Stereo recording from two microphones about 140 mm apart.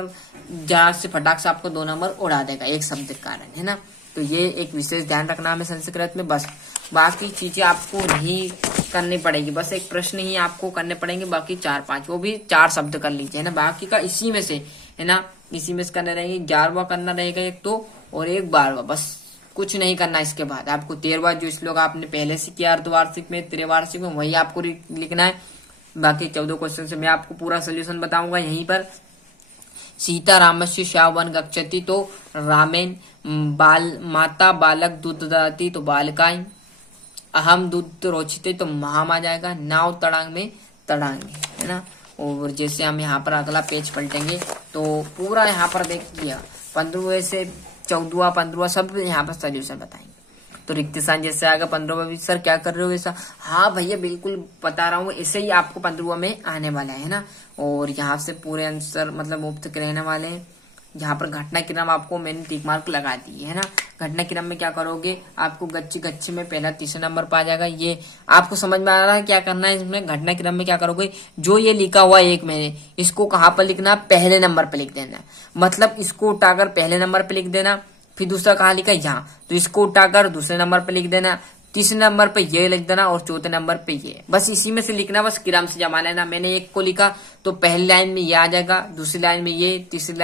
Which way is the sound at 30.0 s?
35° left (ahead or behind).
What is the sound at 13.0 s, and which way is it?
A woman's voice, 15° left (ahead or behind).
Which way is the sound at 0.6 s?
35° left (ahead or behind).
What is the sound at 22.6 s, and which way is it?
Speech, 45° left (ahead or behind).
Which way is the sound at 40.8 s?
20° left (ahead or behind).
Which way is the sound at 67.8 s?
30° left (ahead or behind).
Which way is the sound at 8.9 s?
15° left (ahead or behind).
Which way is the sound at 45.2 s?
30° left (ahead or behind).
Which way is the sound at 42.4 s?
35° left (ahead or behind).